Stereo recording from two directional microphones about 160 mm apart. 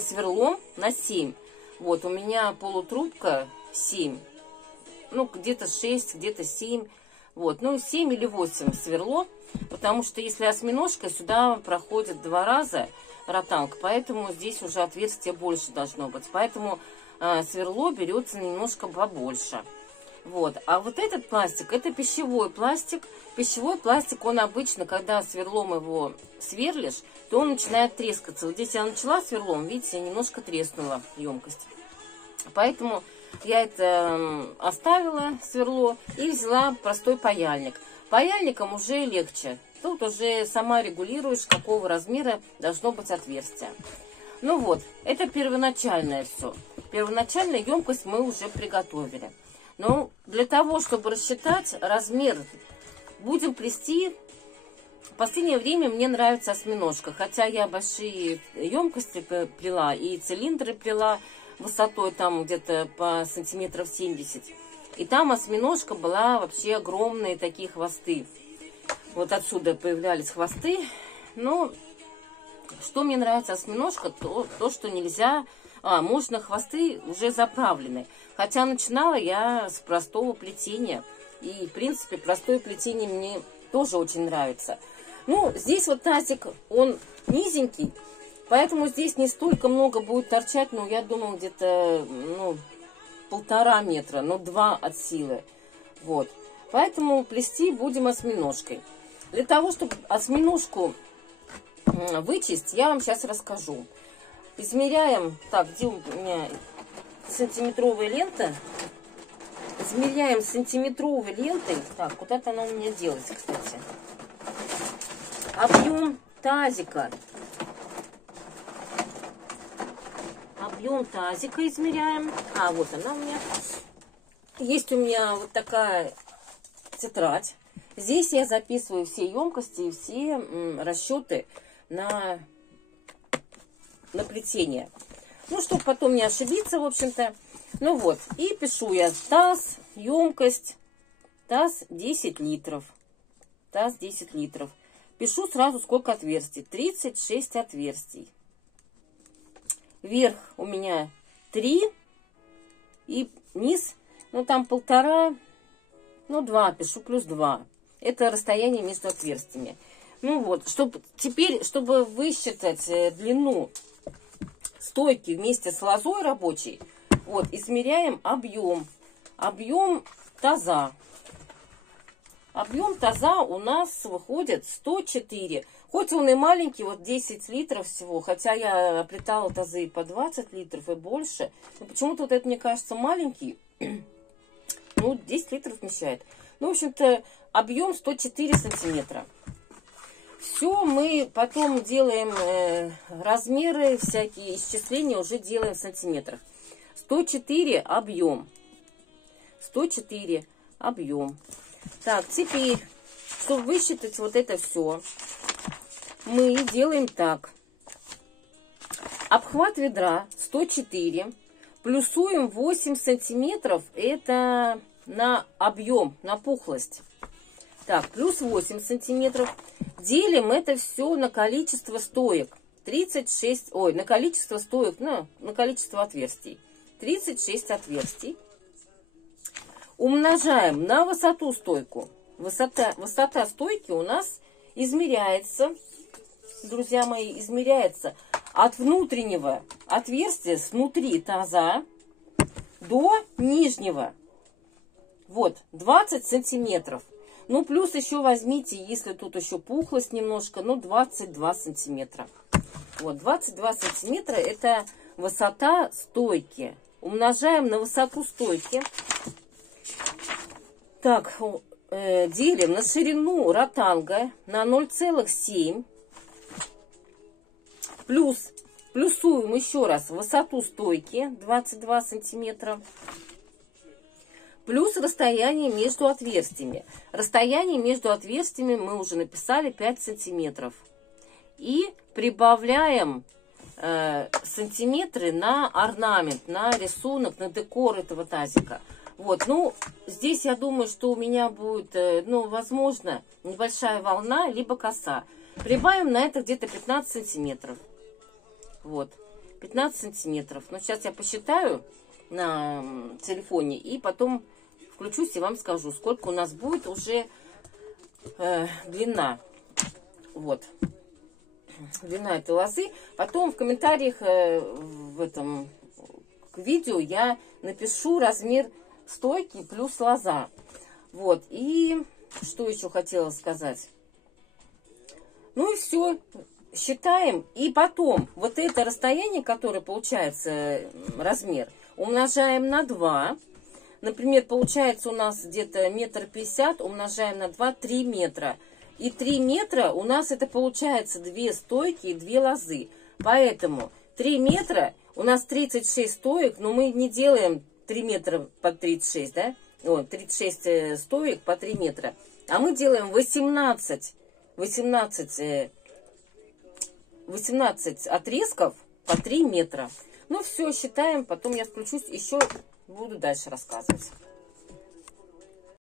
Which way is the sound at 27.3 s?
10° right (ahead or behind).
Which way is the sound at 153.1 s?
10° right (ahead or behind).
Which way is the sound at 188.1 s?
15° right (ahead or behind).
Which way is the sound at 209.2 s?
15° right (ahead or behind).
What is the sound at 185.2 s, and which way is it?
Speech, 15° right (ahead or behind).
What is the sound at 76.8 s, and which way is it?
Speech, 10° right (ahead or behind).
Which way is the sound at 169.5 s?
15° right (ahead or behind).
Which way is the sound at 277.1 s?
15° right (ahead or behind).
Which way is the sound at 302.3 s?
15° right (ahead or behind).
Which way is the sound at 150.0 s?
10° right (ahead or behind).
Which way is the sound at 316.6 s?
20° right (ahead or behind).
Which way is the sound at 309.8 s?
15° left (ahead or behind).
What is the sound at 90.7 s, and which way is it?
Speech, 15° right (ahead or behind).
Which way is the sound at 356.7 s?
15° right (ahead or behind).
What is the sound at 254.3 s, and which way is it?
A woman's voice, 15° right (ahead or behind).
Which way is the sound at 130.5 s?
20° right (ahead or behind).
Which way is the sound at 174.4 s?
15° right (ahead or behind).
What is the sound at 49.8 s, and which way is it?
Speech, 10° right (ahead or behind).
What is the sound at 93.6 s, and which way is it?
A woman's voice, 20° right (ahead or behind).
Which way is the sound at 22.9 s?
5° right (ahead or behind).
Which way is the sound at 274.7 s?
15° right (ahead or behind).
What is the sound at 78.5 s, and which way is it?
Speech, 10° right (ahead or behind).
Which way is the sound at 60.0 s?
10° right (ahead or behind).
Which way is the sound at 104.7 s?
15° right (ahead or behind).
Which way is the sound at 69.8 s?
30° left (ahead or behind).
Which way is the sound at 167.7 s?
15° right (ahead or behind).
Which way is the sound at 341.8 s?
20° right (ahead or behind).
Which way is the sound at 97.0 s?
15° right (ahead or behind).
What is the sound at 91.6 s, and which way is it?
Speech, 15° right (ahead or behind).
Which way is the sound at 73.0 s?
10° right (ahead or behind).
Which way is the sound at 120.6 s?
10° left (ahead or behind).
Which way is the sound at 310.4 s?
10° right (ahead or behind).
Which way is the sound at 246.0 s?
15° right (ahead or behind).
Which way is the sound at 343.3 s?
20° right (ahead or behind).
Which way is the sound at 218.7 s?
10° right (ahead or behind).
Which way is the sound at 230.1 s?
15° right (ahead or behind).